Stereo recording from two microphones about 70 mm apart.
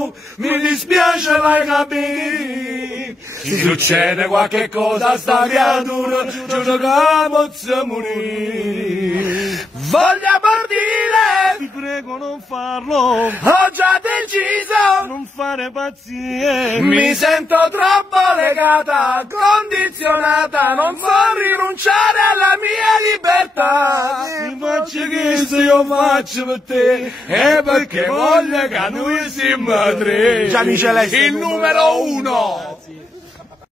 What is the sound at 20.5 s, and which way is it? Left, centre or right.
Speech, right.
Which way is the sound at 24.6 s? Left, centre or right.
Centre.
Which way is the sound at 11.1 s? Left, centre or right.
Centre.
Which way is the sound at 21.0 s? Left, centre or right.
Centre.